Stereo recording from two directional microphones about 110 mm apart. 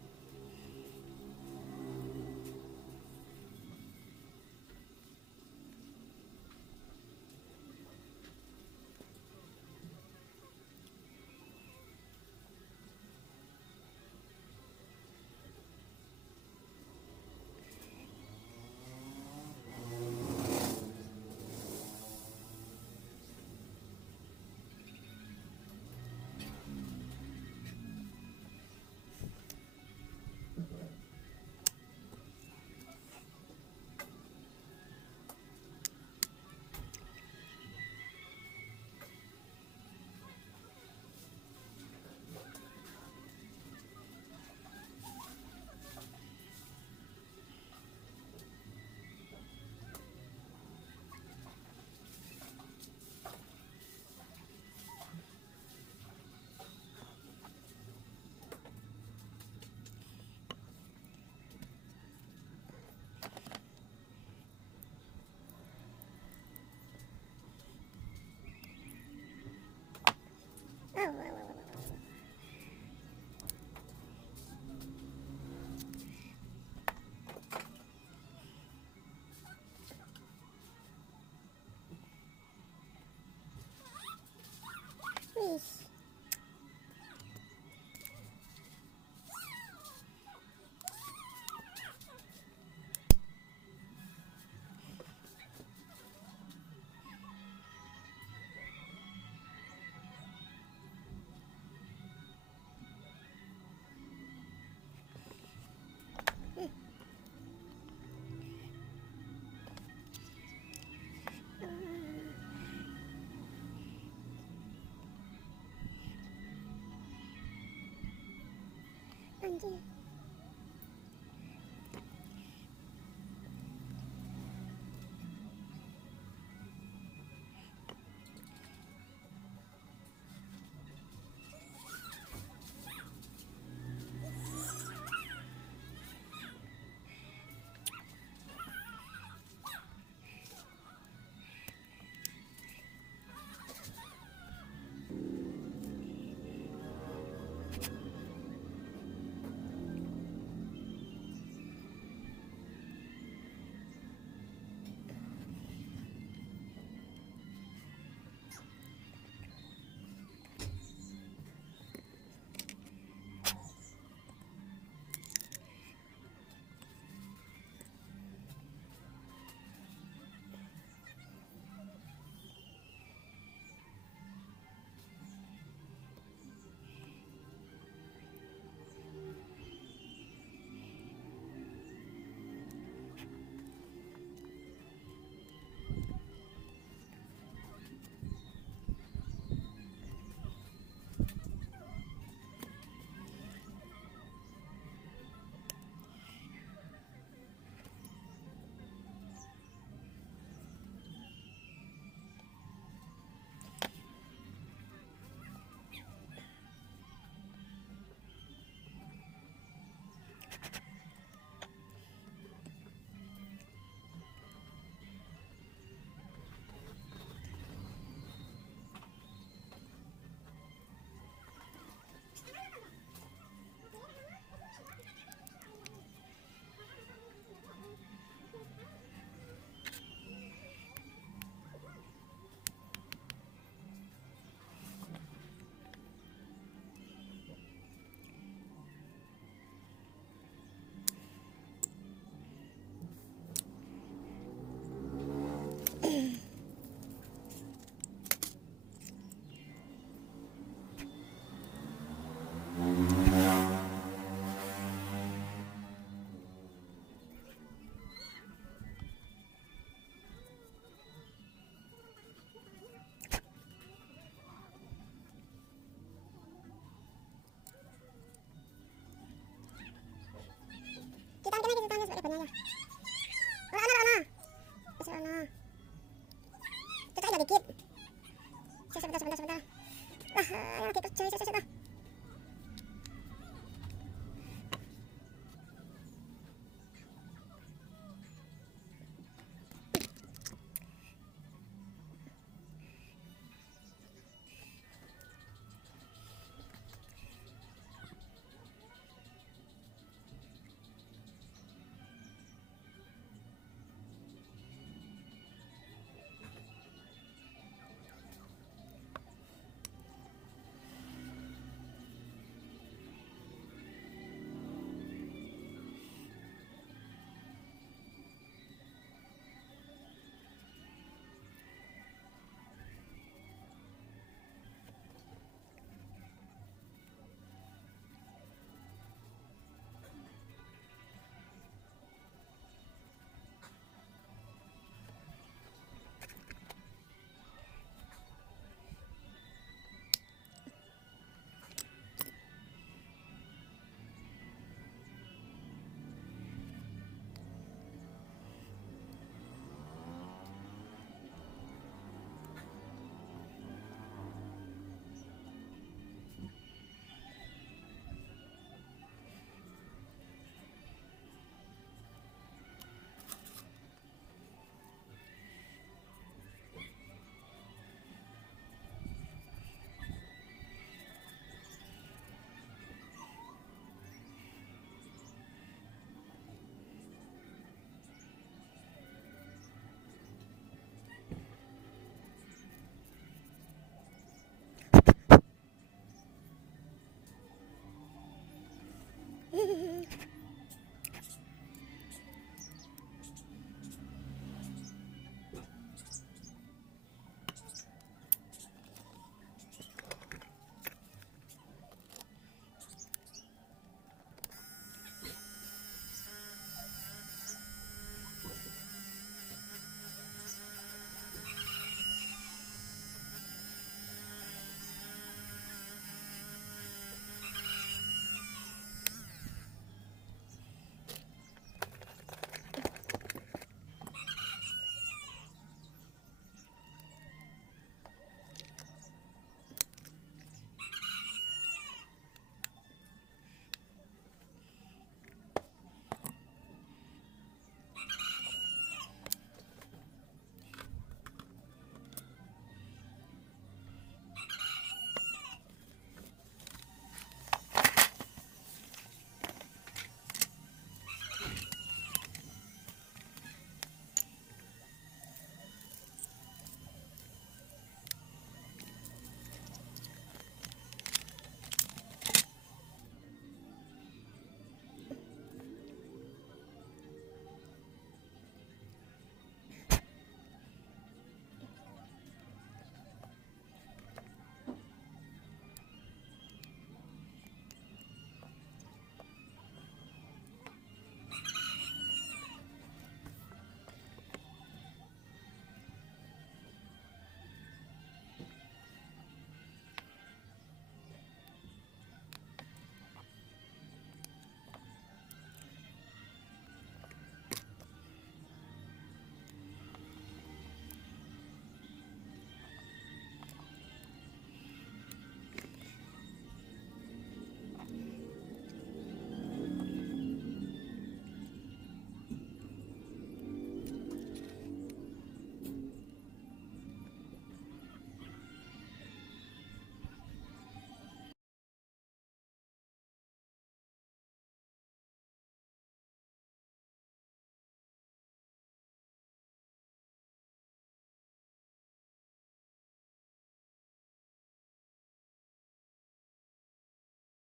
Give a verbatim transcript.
Anjing. Depannya aja. Mana mana mana. Masih mana. Kita aja dikit. Sebentar sebentar sebentar. Ah, ayo kita cari cari cari.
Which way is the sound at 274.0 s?
15° right (ahead or behind).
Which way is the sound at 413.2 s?
10° left (ahead or behind).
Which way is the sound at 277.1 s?
15° right (ahead or behind).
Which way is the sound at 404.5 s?
15° left (ahead or behind).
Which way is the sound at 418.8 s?
15° left (ahead or behind).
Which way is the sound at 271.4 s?
Centre (ahead or behind).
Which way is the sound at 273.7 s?
Centre (ahead or behind).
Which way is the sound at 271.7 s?
15° right (ahead or behind).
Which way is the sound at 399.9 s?
25° left (ahead or behind).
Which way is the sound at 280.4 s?
15° right (ahead or behind).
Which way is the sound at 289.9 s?
5° right (ahead or behind).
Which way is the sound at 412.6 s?
Centre (ahead or behind).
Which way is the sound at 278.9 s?
15° right (ahead or behind).